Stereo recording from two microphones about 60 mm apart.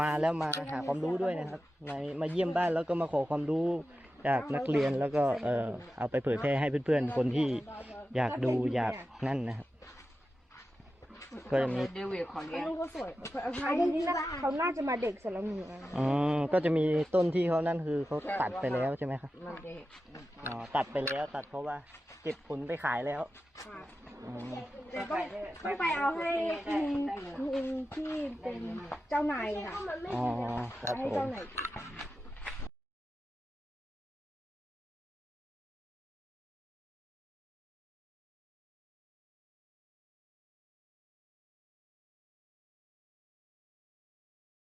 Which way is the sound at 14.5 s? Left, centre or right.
Right.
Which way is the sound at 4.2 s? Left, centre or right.
Right.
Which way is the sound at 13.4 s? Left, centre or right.
Left.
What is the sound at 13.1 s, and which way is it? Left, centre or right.
Speech, left.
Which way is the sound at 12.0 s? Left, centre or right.
Centre.